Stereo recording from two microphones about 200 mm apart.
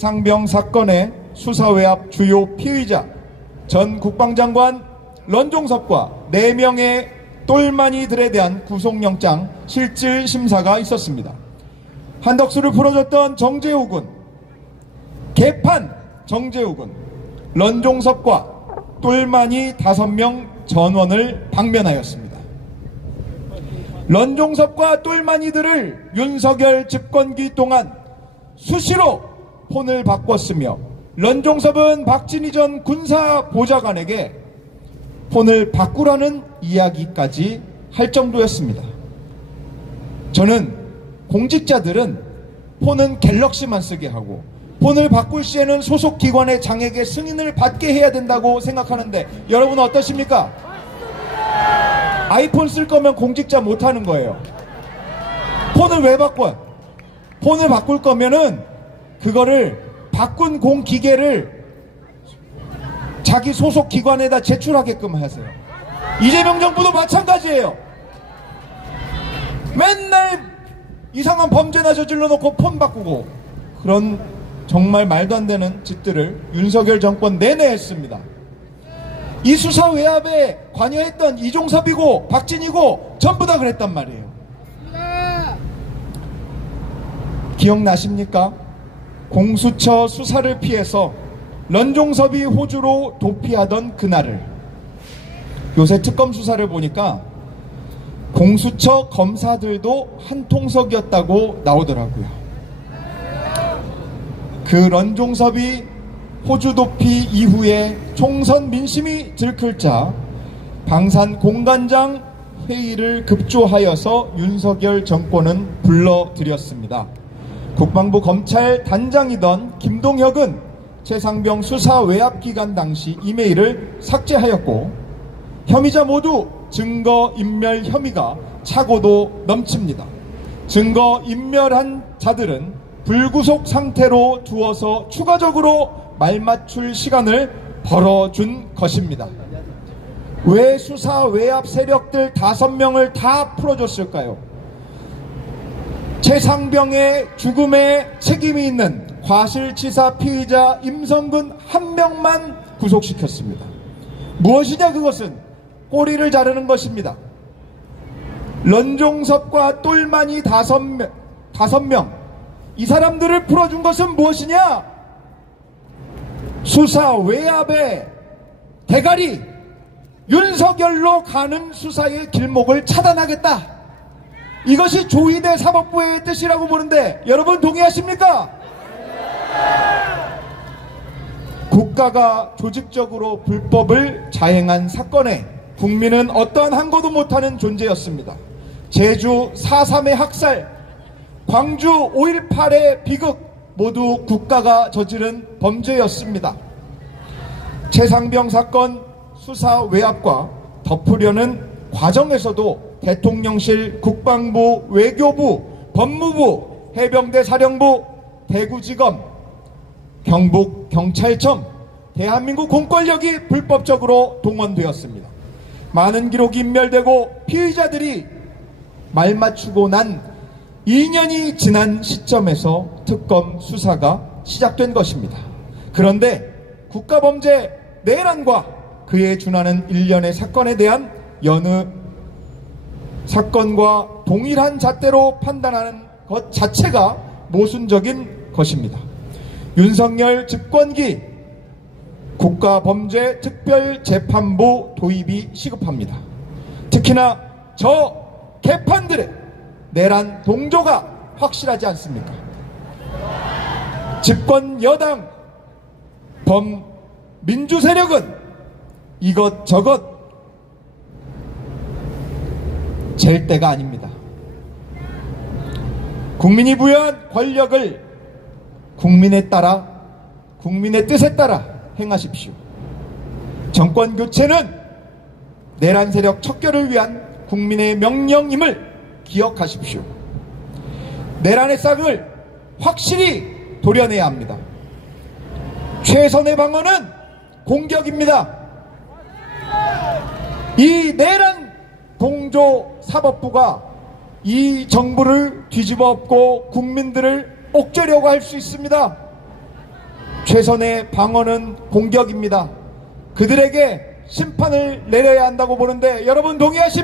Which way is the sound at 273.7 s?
30° right (ahead or behind).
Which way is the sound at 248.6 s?
30° right (ahead or behind).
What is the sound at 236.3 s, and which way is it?
A man's voice, 30° right (ahead or behind).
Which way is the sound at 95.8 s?
30° right (ahead or behind).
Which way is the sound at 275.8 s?
30° right (ahead or behind).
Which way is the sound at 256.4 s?
30° right (ahead or behind).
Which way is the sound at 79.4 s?
30° right (ahead or behind).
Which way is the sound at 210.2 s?
30° right (ahead or behind).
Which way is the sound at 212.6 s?
30° right (ahead or behind).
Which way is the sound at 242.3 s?
30° right (ahead or behind).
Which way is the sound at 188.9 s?
30° right (ahead or behind).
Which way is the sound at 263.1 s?
25° right (ahead or behind).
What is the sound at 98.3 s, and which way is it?
A man's voice, 30° right (ahead or behind).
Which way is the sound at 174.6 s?
30° right (ahead or behind).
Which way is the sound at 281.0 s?
30° right (ahead or behind).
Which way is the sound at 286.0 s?
30° right (ahead or behind).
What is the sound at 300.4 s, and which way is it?
Speech, 30° right (ahead or behind).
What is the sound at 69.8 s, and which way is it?
Speech, 30° right (ahead or behind).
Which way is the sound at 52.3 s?
30° right (ahead or behind).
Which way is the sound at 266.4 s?
30° right (ahead or behind).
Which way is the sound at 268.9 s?
30° right (ahead or behind).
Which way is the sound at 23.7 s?
30° right (ahead or behind).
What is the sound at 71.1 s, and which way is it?
A man's voice, 30° right (ahead or behind).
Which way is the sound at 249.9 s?
30° right (ahead or behind).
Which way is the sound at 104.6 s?
30° right (ahead or behind).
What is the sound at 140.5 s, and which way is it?
Speech, 30° right (ahead or behind).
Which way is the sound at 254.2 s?
30° right (ahead or behind).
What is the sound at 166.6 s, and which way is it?
Speech, 30° right (ahead or behind).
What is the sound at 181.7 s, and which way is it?
Speech, 25° right (ahead or behind).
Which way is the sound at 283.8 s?
30° right (ahead or behind).